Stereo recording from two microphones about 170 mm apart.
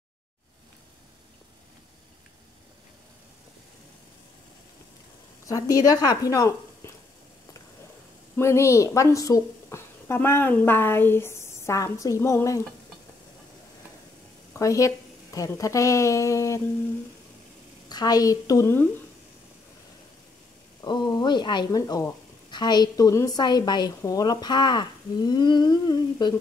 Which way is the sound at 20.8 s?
25° left (ahead or behind).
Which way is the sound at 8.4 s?
15° left (ahead or behind).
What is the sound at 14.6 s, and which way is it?
A woman's voice, 20° left (ahead or behind).